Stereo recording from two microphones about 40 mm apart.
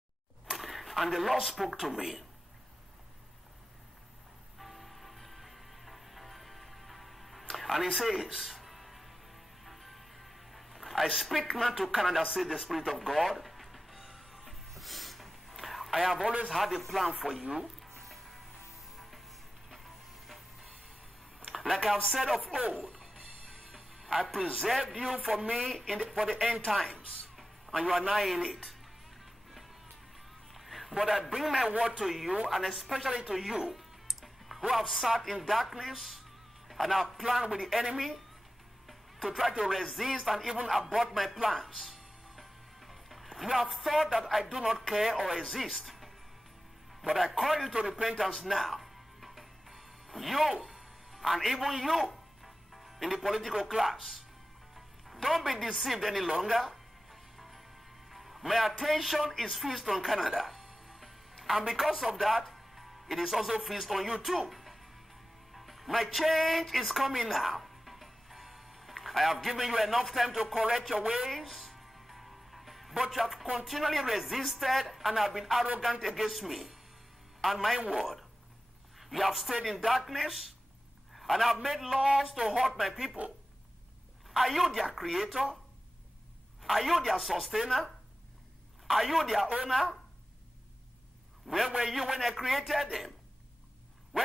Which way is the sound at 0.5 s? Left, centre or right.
Centre.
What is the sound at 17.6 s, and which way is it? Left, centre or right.
Music, centre.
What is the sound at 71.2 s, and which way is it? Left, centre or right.
Music, centre.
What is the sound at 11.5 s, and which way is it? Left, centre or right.
Speech, centre.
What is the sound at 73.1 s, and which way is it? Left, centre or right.
A man's voice, centre.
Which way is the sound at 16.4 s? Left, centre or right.
Centre.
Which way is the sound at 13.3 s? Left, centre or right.
Centre.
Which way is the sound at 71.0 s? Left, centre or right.
Centre.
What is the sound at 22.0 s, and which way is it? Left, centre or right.
Speech, centre.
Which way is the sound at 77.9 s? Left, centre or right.
Centre.